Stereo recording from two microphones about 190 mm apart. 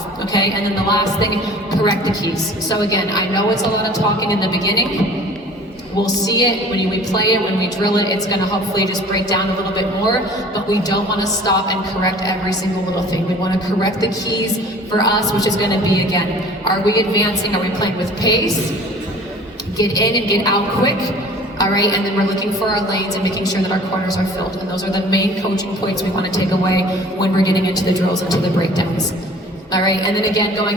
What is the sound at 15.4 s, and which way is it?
A man's voice, 20° left (ahead or behind).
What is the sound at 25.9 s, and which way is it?
A man's voice, 20° left (ahead or behind).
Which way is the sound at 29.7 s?
20° left (ahead or behind).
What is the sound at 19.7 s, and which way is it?
A man's voice, 20° left (ahead or behind).